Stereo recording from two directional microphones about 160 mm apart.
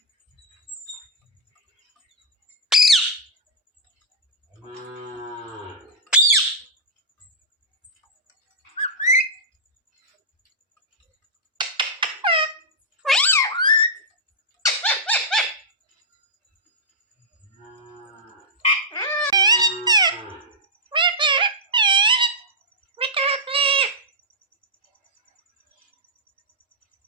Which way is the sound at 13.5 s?
30° left (ahead or behind).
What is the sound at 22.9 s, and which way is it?
Bird, 35° right (ahead or behind).